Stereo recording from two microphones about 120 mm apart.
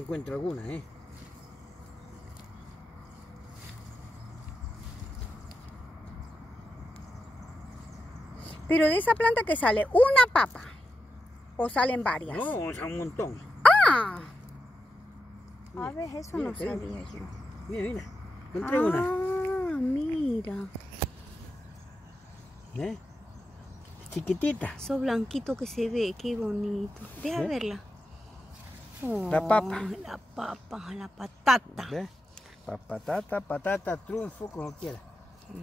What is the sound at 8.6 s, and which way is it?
Speech, 10° left (ahead or behind).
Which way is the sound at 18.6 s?
15° left (ahead or behind).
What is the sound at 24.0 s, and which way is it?
Speech, 20° left (ahead or behind).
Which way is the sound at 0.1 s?
10° left (ahead or behind).